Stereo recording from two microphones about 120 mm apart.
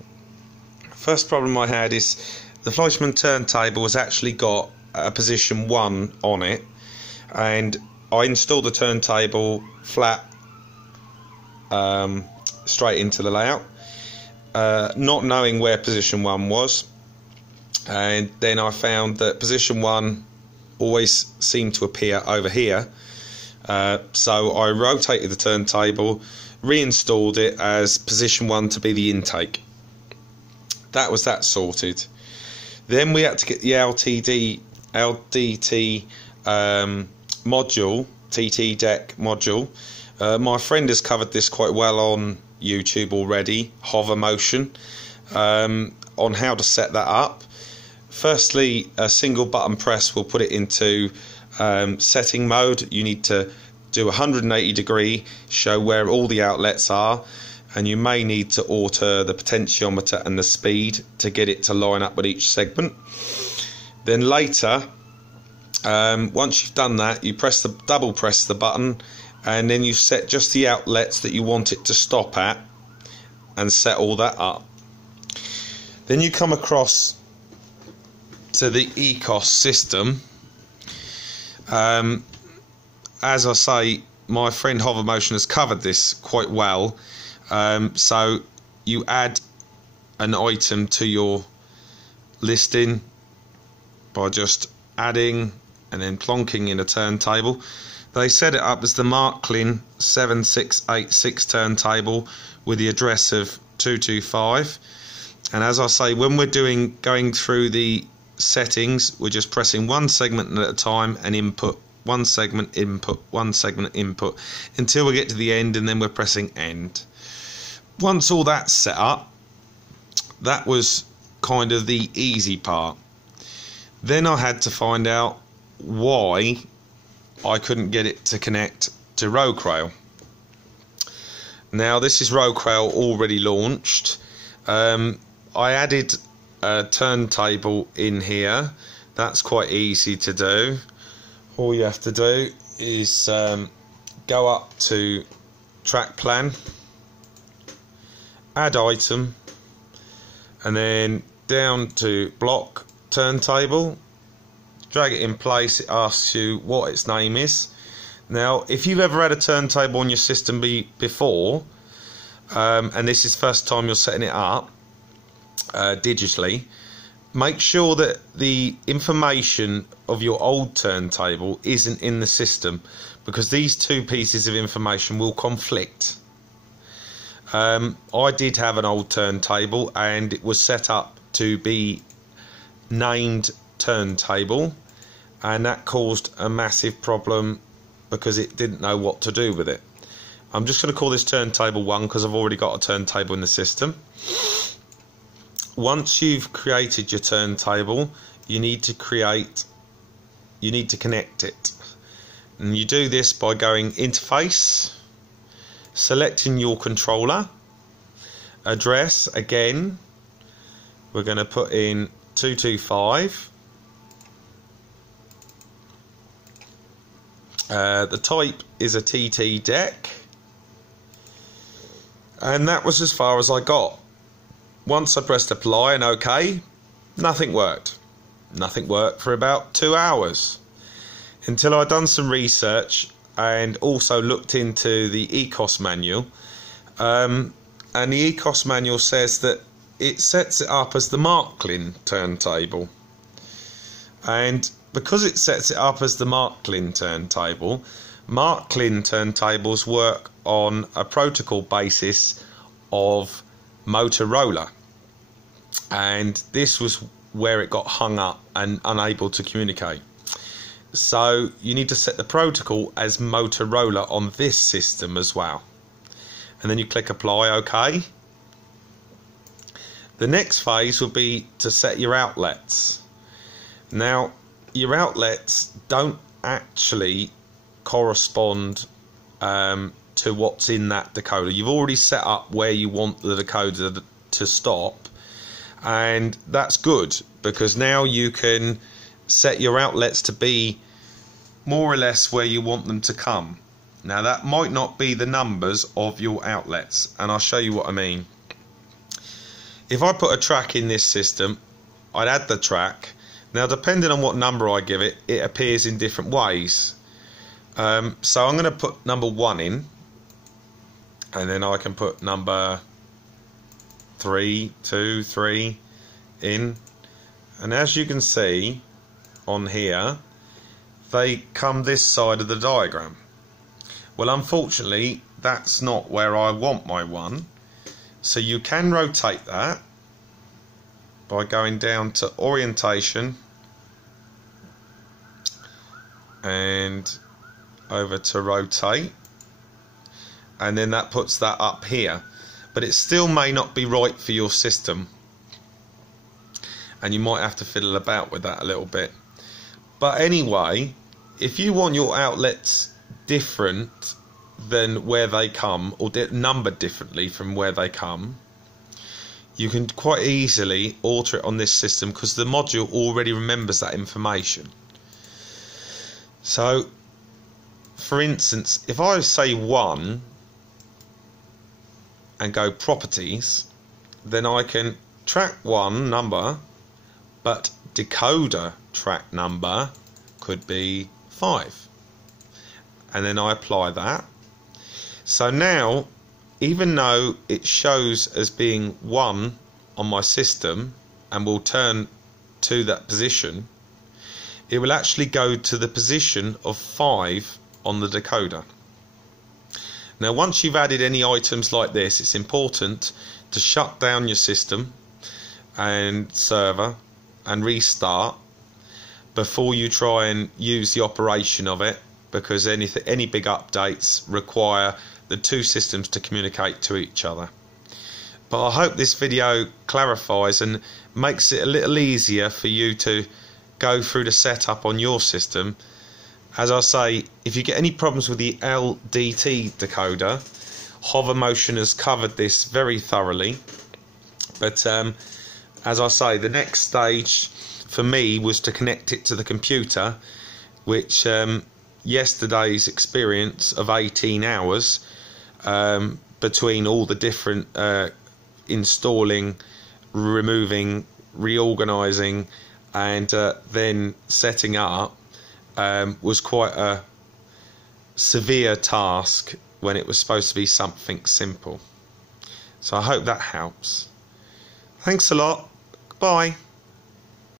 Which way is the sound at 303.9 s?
10° right (ahead or behind).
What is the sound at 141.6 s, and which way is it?
Speech, 25° right (ahead or behind).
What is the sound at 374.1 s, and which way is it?
Speech, 15° right (ahead or behind).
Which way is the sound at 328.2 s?
10° right (ahead or behind).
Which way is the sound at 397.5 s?
10° right (ahead or behind).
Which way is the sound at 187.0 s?
20° right (ahead or behind).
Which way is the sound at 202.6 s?
5° right (ahead or behind).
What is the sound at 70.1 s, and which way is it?
Speech, 10° left (ahead or behind).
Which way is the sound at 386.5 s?
15° right (ahead or behind).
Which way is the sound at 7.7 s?
10° left (ahead or behind).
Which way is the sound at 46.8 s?
5° left (ahead or behind).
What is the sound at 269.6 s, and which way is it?
Speech, 15° right (ahead or behind).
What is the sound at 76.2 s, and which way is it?
Speech, 25° left (ahead or behind).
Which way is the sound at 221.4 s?
20° right (ahead or behind).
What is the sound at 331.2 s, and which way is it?
Speech, 15° right (ahead or behind).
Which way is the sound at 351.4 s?
10° right (ahead or behind).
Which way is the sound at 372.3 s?
10° right (ahead or behind).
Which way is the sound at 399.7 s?
10° right (ahead or behind).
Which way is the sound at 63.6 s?
10° left (ahead or behind).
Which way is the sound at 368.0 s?
5° right (ahead or behind).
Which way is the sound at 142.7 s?
40° right (ahead or behind).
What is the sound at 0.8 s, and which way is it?
A man's voice, 5° left (ahead or behind).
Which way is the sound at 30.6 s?
Centre (ahead or behind).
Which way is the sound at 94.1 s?
5° right (ahead or behind).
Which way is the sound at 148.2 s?
15° right (ahead or behind).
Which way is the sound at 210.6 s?
15° right (ahead or behind).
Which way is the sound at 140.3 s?
10° right (ahead or behind).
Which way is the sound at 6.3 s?
10° left (ahead or behind).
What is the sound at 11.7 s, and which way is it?
A man's voice, 10° left (ahead or behind).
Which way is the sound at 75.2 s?
5° left (ahead or behind).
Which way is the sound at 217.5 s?
20° right (ahead or behind).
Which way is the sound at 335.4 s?
10° right (ahead or behind).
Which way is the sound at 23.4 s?
5° left (ahead or behind).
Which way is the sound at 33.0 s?
10° left (ahead or behind).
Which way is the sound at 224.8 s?
20° right (ahead or behind).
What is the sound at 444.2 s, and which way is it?
Speech, 15° right (ahead or behind).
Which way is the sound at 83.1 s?
5° right (ahead or behind).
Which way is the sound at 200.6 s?
20° right (ahead or behind).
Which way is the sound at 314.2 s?
15° right (ahead or behind).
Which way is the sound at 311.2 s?
15° right (ahead or behind).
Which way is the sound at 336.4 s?
10° right (ahead or behind).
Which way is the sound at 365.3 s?
Centre (ahead or behind).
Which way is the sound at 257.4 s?
15° right (ahead or behind).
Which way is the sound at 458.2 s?
10° right (ahead or behind).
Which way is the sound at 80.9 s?
Centre (ahead or behind).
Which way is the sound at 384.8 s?
10° right (ahead or behind).